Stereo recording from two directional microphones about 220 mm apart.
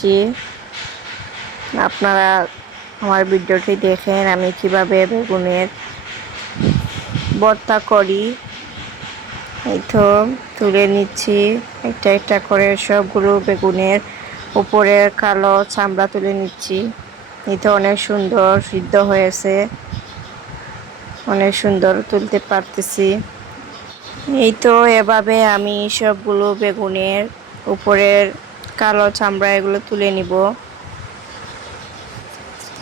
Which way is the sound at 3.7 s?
15° right (ahead or behind).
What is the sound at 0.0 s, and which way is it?
Speech, 15° right (ahead or behind).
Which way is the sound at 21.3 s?
15° right (ahead or behind).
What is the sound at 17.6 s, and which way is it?
Speech, 15° right (ahead or behind).